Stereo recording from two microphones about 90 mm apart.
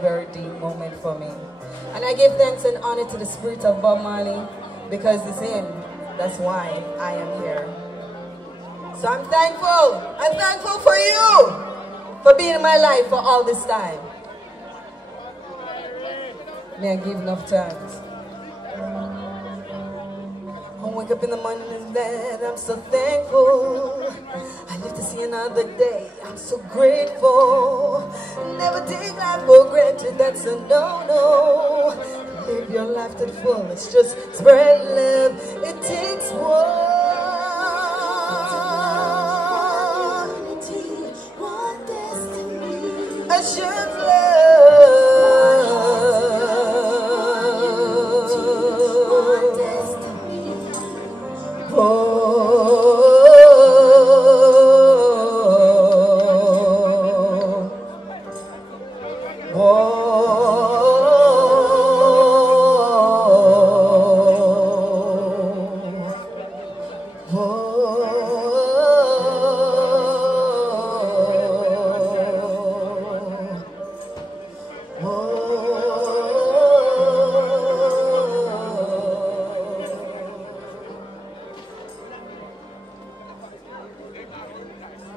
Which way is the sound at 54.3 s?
15° right (ahead or behind).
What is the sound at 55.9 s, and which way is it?
Music, 50° left (ahead or behind).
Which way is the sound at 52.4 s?
15° right (ahead or behind).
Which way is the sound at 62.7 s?
15° right (ahead or behind).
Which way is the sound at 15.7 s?
75° left (ahead or behind).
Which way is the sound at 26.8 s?
20° right (ahead or behind).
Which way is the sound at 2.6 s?
15° right (ahead or behind).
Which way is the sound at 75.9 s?
15° right (ahead or behind).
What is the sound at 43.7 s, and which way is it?
Music, 20° right (ahead or behind).